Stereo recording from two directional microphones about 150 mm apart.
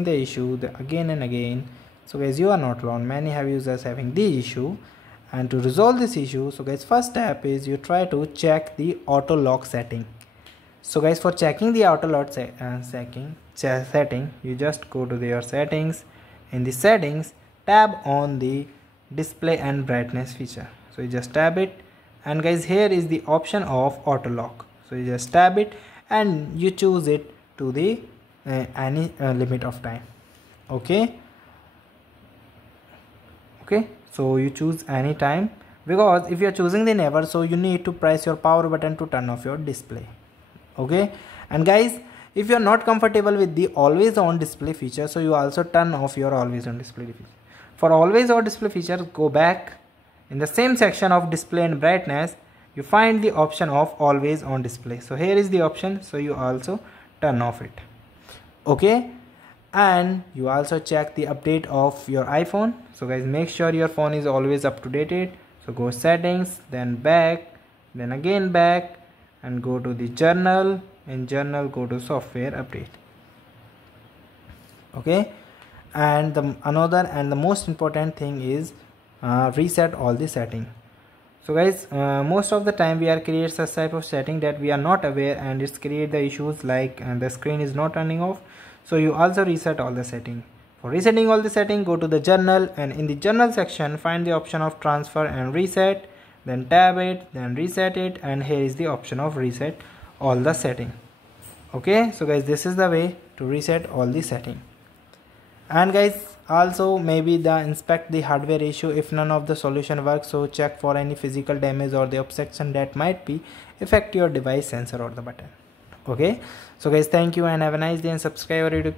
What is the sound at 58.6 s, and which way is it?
Speech, 25° left (ahead or behind).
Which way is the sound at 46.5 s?
Centre (ahead or behind).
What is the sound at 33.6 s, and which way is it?
Speech, 10° right (ahead or behind).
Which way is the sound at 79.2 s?
35° left (ahead or behind).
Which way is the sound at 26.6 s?
40° left (ahead or behind).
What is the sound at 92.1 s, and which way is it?
Speech, 20° left (ahead or behind).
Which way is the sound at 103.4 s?
40° left (ahead or behind).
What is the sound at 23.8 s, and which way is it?
Speech, 5° right (ahead or behind).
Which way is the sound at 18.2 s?
25° left (ahead or behind).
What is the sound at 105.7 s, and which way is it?
Speech, 20° left (ahead or behind).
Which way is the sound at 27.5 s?
20° left (ahead or behind).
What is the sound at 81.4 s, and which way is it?
Speech, 10° right (ahead or behind).